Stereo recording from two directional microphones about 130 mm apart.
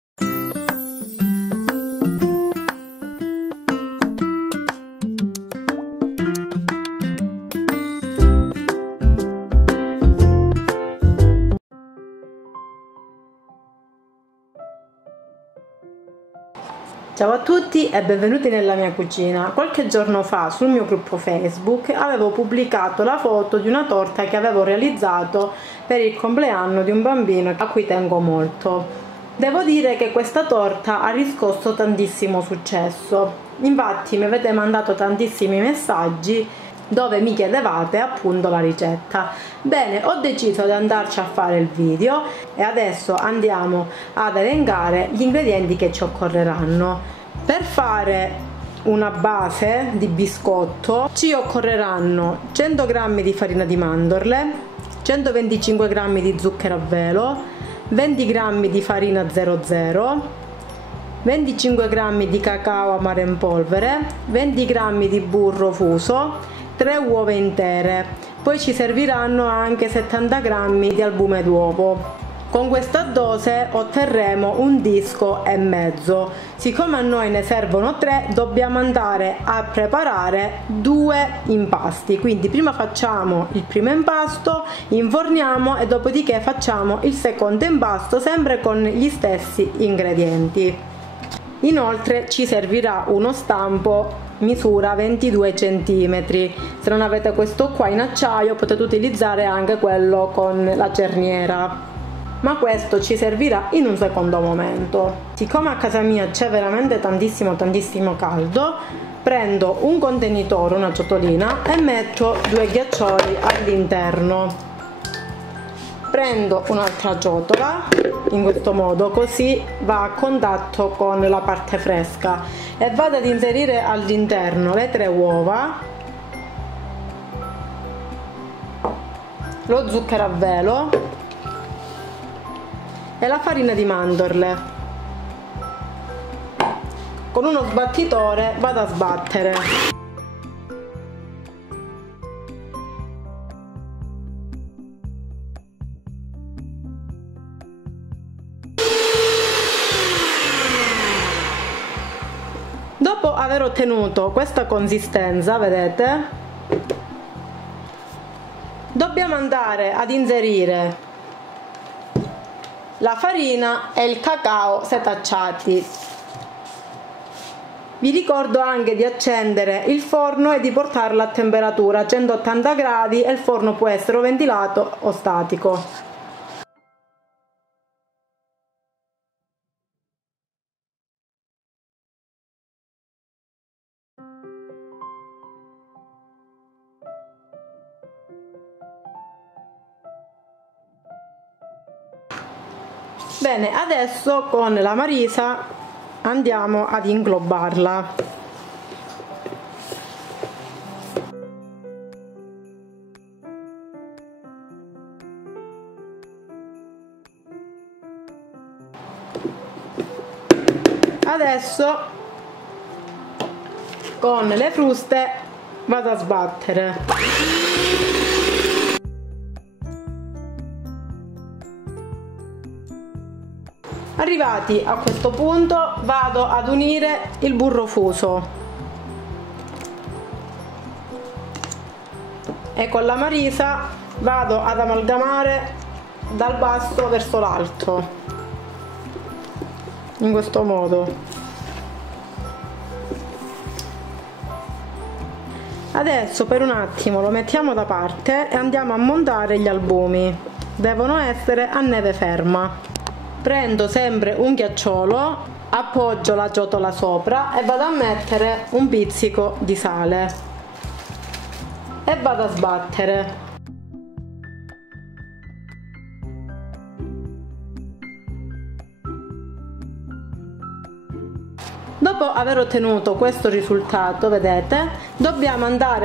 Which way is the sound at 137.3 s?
30° right (ahead or behind).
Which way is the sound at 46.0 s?
10° right (ahead or behind).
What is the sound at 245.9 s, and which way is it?
A woman's voice, 30° right (ahead or behind).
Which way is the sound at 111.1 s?
25° right (ahead or behind).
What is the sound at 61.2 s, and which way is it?
A woman's voice, 30° right (ahead or behind).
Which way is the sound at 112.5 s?
Centre (ahead or behind).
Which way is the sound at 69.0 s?
25° right (ahead or behind).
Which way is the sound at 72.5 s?
30° right (ahead or behind).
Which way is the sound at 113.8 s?
25° right (ahead or behind).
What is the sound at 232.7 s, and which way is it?
Speech, 30° right (ahead or behind).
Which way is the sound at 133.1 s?
30° right (ahead or behind).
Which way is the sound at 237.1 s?
30° right (ahead or behind).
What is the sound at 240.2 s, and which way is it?
A woman's voice, 30° right (ahead or behind).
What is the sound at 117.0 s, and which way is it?
A woman's voice, 25° right (ahead or behind).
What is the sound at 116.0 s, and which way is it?
Music, 30° right (ahead or behind).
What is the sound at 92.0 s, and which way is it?
Speech, 30° right (ahead or behind).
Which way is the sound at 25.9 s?
15° right (ahead or behind).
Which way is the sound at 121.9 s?
25° right (ahead or behind).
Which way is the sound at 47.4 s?
30° right (ahead or behind).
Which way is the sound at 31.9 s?
25° right (ahead or behind).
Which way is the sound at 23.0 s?
15° right (ahead or behind).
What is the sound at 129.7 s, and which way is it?
A woman's voice, 20° right (ahead or behind).